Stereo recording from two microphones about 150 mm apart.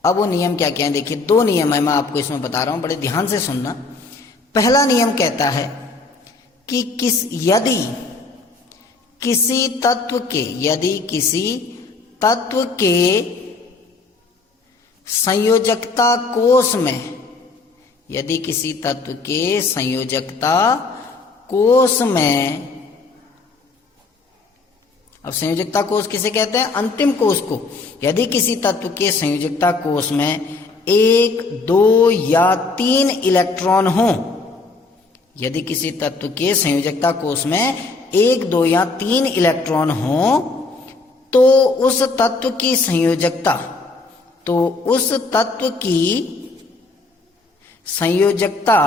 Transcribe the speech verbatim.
अब वो नियम क्या क्या है देखिए, दो नियम है, मैं आपको इसमें बता रहा हूं, बड़े ध्यान से सुनना। पहला नियम कहता है कि किस यदि किसी तत्व के यदि किसी तत्व के संयोजकता कोष में यदि किसी तत्व के संयोजकता कोष में, अब संयोजकता कोष किसे कहते हैं? अंतिम कोष को। यदि किसी तत्व के संयोजकता कोष में एक, दो या तीन इलेक्ट्रॉन हो, यदि किसी तत्व के संयोजकता कोष में एक, दो या तीन इलेक्ट्रॉन हो, तो उस तत्व की संयोजकता तो उस तत्व की संयोजकता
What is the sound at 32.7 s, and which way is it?
A woman's voice, 10° left (ahead or behind).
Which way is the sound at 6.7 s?
20° left (ahead or behind).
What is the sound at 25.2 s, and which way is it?
A woman's voice, 15° left (ahead or behind).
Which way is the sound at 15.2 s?
20° left (ahead or behind).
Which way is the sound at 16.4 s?
15° left (ahead or behind).